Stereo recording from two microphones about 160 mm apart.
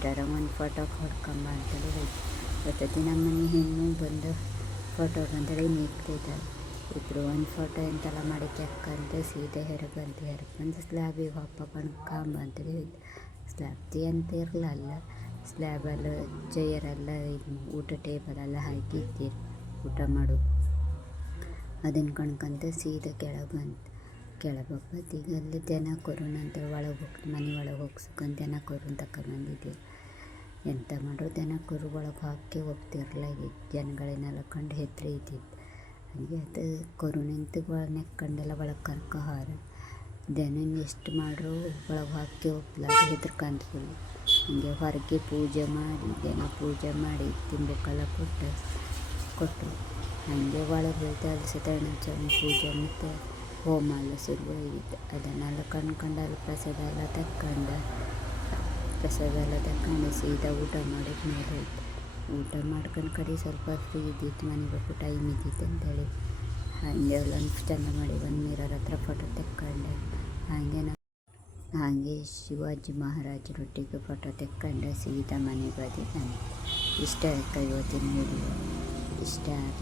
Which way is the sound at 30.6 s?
20° left (ahead or behind).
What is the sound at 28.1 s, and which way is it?
Speech, 20° left (ahead or behind).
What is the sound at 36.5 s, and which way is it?
Speech, 20° left (ahead or behind).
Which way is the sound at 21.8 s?
20° left (ahead or behind).